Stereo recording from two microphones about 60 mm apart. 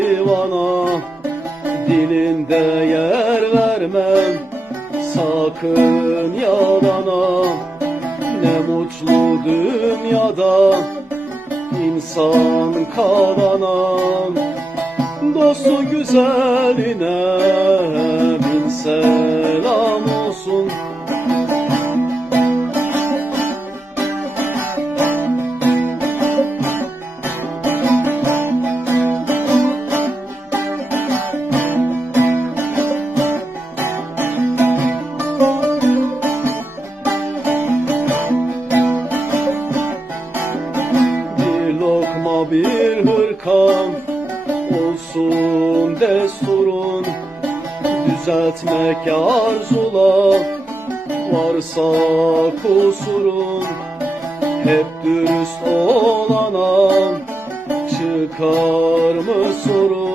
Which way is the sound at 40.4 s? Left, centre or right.
Right.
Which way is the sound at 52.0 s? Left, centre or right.
Right.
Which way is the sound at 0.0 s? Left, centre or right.
Right.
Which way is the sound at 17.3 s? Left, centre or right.
Right.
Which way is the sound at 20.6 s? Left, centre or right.
Right.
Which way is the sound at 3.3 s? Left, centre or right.
Right.